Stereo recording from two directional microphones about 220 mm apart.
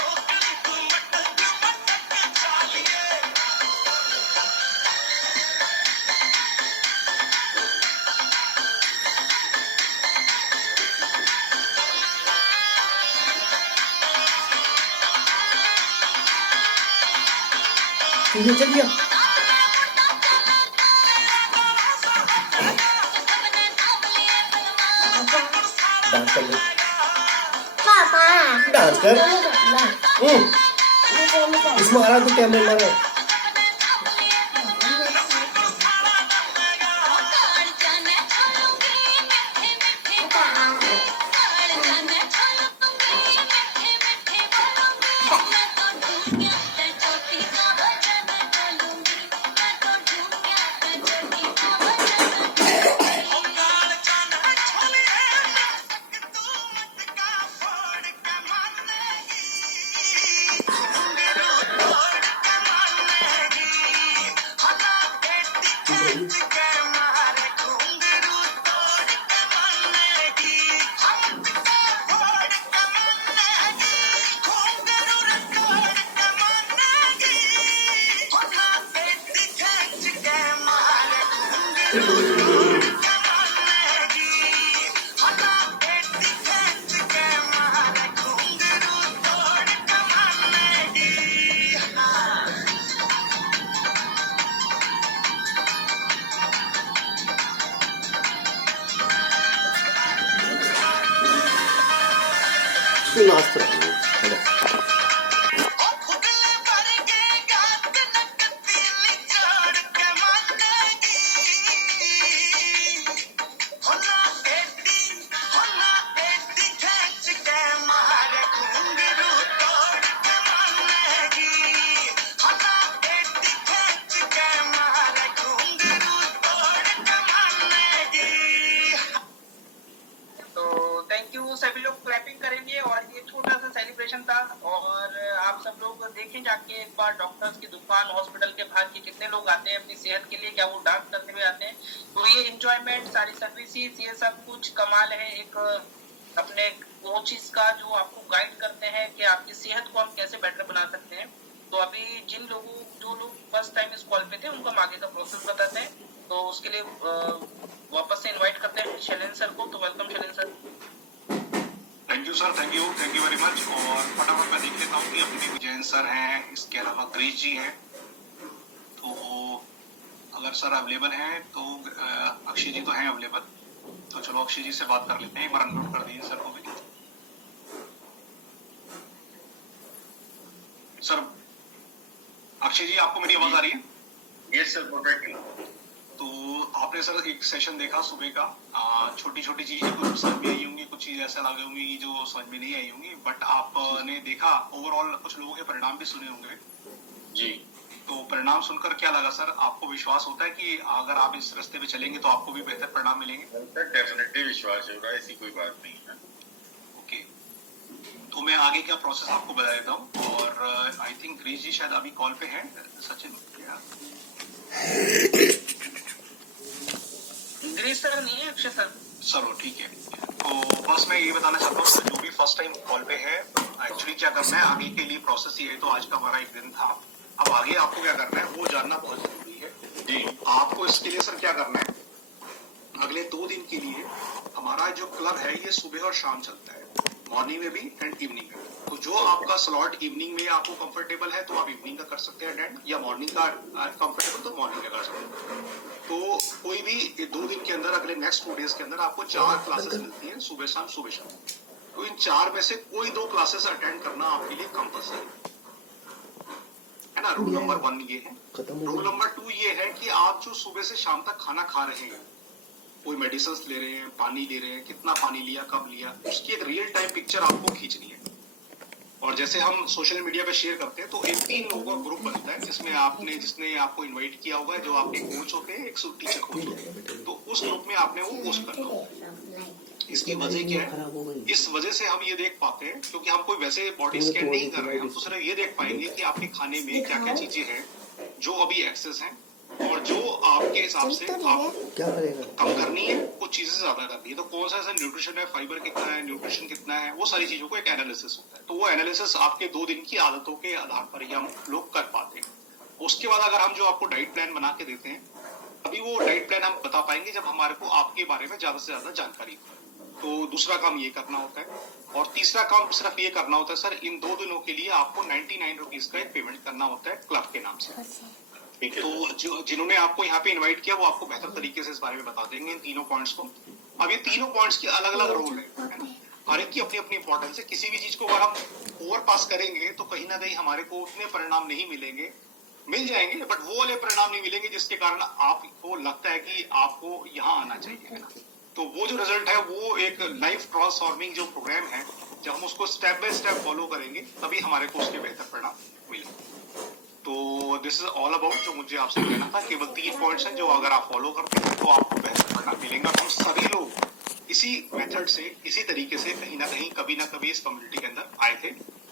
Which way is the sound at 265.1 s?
30° right (ahead or behind).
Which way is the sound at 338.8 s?
40° right (ahead or behind).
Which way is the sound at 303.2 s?
45° right (ahead or behind).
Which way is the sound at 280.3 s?
40° right (ahead or behind).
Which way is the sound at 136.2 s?
55° right (ahead or behind).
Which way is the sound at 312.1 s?
45° right (ahead or behind).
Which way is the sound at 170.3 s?
50° right (ahead or behind).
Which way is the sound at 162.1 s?
50° right (ahead or behind).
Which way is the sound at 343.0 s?
35° right (ahead or behind).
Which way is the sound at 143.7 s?
55° right (ahead or behind).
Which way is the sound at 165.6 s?
50° right (ahead or behind).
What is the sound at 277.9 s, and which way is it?
A man's voice, 35° right (ahead or behind).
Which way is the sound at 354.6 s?
35° right (ahead or behind).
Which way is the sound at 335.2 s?
40° right (ahead or behind).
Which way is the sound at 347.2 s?
30° right (ahead or behind).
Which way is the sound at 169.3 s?
55° right (ahead or behind).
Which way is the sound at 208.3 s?
50° right (ahead or behind).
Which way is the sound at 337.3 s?
40° right (ahead or behind).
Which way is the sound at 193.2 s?
50° right (ahead or behind).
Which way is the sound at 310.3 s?
40° right (ahead or behind).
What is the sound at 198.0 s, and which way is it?
Speech, 50° right (ahead or behind).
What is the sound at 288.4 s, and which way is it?
Speech, 40° right (ahead or behind).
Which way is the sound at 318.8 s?
40° right (ahead or behind).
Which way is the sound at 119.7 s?
50° right (ahead or behind).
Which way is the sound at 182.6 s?
50° right (ahead or behind).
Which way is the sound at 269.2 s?
35° right (ahead or behind).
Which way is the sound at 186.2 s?
50° right (ahead or behind).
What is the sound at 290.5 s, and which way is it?
Speech, 40° right (ahead or behind).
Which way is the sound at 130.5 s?
50° right (ahead or behind).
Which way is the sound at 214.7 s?
45° left (ahead or behind).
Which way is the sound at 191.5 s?
50° right (ahead or behind).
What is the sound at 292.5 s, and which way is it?
Speech, 40° right (ahead or behind).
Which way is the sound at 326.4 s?
40° right (ahead or behind).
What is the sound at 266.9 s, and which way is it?
A man's voice, 35° right (ahead or behind).